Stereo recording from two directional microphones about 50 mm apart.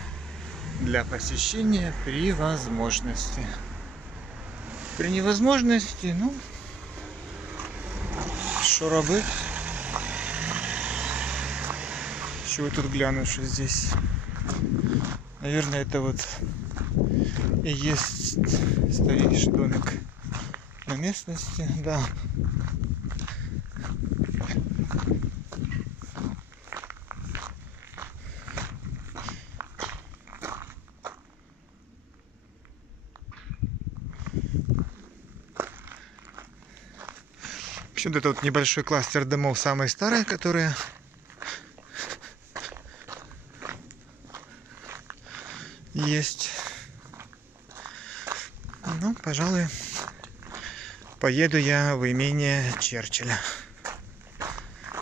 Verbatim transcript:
для посещения при возможности. При невозможности, ну, что робить? Чего тут гляну, что здесь? Наверное, это вот и есть старейший домик на местности, да. В общем, это вот небольшой кластер домов, самые старые, которые есть. Ну, пожалуй, поеду я в имение Черчилля.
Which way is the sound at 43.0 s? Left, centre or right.
Right.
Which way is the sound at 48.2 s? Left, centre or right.
Right.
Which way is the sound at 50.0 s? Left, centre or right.
Right.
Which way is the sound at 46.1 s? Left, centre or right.
Centre.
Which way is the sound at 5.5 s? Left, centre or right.
Centre.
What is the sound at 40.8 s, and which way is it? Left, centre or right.
Walk, right.